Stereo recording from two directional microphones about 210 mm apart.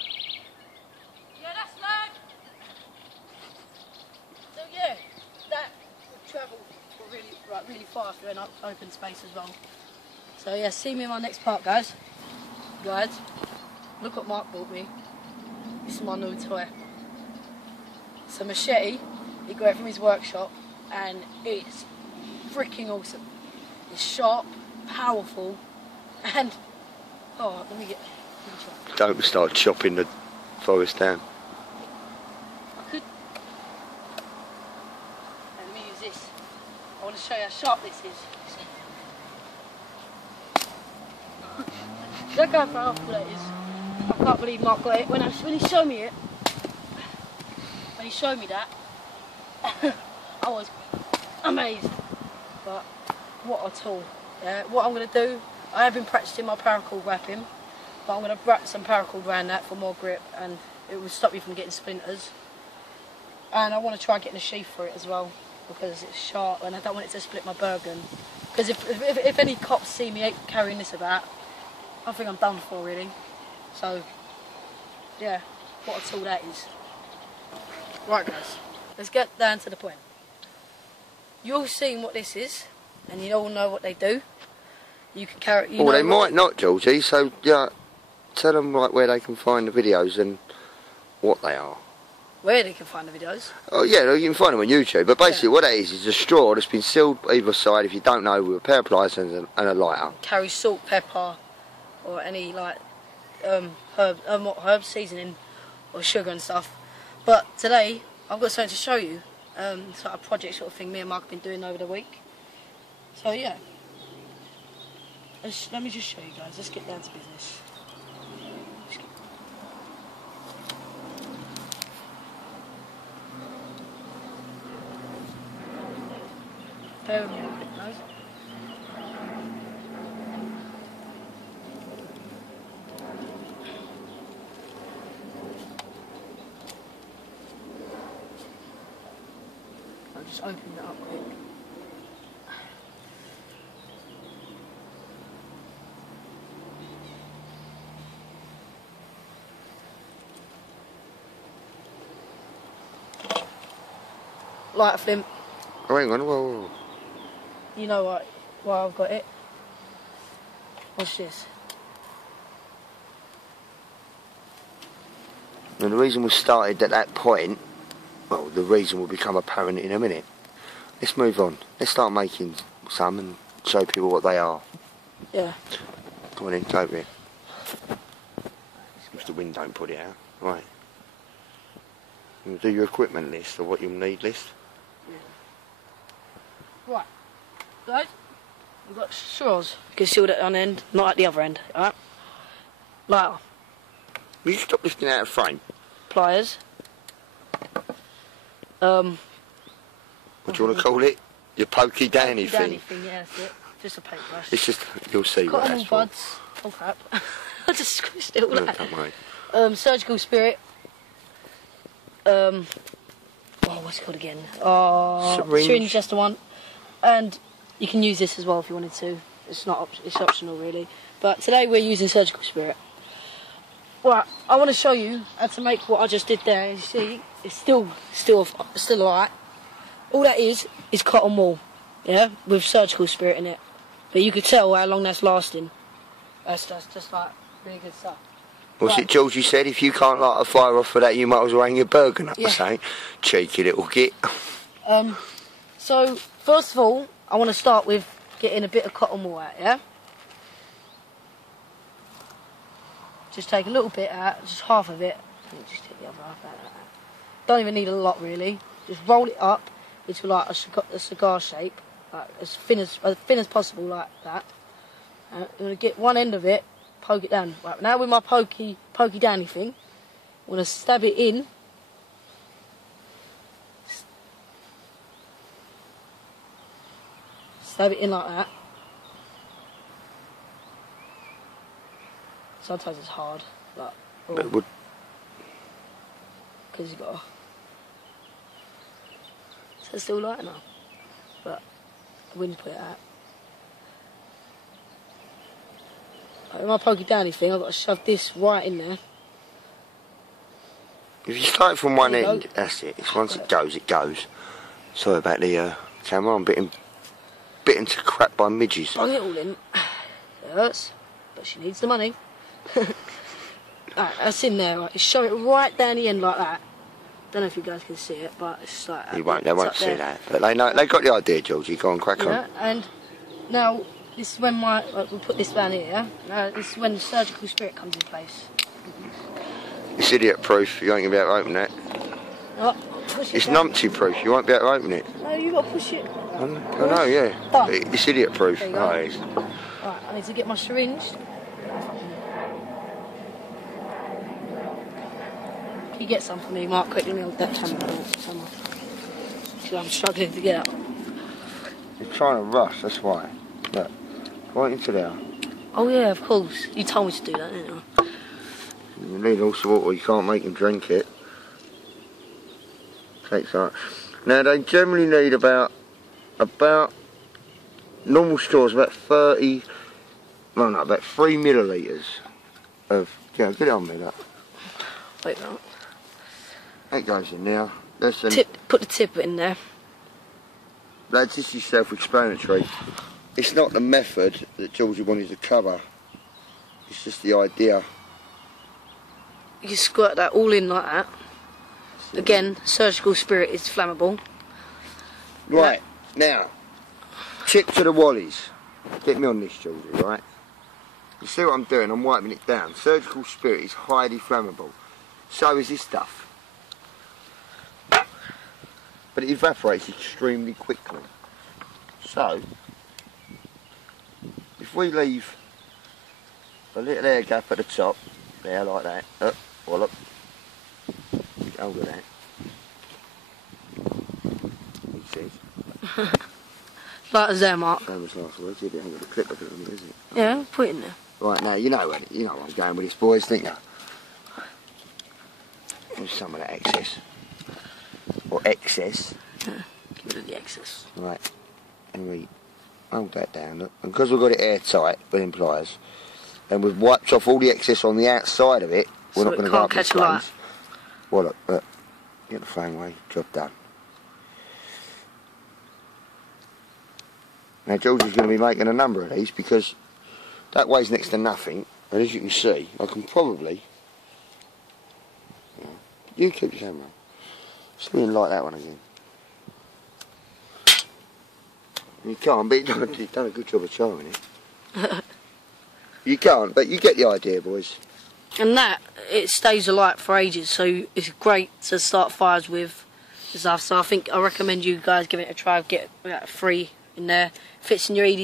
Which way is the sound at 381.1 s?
20° left (ahead or behind).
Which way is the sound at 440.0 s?
Centre (ahead or behind).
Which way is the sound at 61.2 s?
Centre (ahead or behind).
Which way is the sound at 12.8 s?
Centre (ahead or behind).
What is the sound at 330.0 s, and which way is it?
Speech, centre (ahead or behind).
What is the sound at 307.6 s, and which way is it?
Speech, 5° left (ahead or behind).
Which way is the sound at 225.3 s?
30° right (ahead or behind).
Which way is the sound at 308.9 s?
20° left (ahead or behind).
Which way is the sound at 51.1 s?
Centre (ahead or behind).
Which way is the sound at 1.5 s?
10° left (ahead or behind).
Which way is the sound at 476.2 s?
15° left (ahead or behind).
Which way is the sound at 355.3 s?
Centre (ahead or behind).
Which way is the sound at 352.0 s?
10° left (ahead or behind).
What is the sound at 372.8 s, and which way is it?
Speech, 10° left (ahead or behind).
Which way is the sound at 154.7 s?
20° left (ahead or behind).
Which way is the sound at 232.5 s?
30° right (ahead or behind).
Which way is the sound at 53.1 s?
Centre (ahead or behind).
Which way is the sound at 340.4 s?
15° left (ahead or behind).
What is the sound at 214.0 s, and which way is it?
Speech, 35° right (ahead or behind).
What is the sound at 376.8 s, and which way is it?
Speech, 20° left (ahead or behind).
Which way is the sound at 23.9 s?
Centre (ahead or behind).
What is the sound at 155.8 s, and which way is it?
Speech, centre (ahead or behind).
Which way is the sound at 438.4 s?
5° left (ahead or behind).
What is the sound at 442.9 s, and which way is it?
Speech, 25° left (ahead or behind).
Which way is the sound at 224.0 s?
15° right (ahead or behind).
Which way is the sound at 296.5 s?
20° left (ahead or behind).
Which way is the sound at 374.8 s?
25° left (ahead or behind).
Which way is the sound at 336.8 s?
5° left (ahead or behind).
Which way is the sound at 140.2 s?
10° left (ahead or behind).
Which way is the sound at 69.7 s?
5° right (ahead or behind).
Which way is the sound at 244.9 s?
35° left (ahead or behind).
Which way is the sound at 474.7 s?
Centre (ahead or behind).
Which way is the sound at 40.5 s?
Centre (ahead or behind).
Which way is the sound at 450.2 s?
15° left (ahead or behind).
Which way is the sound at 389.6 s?
Centre (ahead or behind).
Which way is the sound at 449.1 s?
Centre (ahead or behind).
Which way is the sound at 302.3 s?
Centre (ahead or behind).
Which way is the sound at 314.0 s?
20° left (ahead or behind).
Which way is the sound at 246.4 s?
15° left (ahead or behind).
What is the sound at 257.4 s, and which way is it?
A woman's voice, 10° left (ahead or behind).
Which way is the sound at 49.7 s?
Centre (ahead or behind).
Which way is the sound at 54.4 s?
Centre (ahead or behind).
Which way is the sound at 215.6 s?
35° right (ahead or behind).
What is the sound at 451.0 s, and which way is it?
Speech, 15° left (ahead or behind).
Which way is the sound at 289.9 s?
5° left (ahead or behind).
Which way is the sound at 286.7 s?
25° left (ahead or behind).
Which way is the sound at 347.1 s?
20° left (ahead or behind).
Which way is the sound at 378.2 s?
Centre (ahead or behind).